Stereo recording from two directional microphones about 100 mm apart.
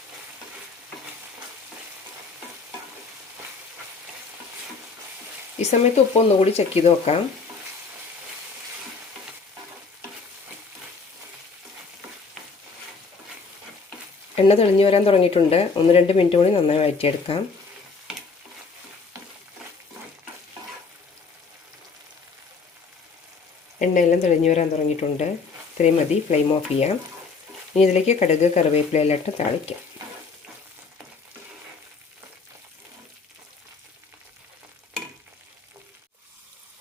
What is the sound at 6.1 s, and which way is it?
Speech, 90° left.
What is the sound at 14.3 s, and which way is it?
Speech, 80° left.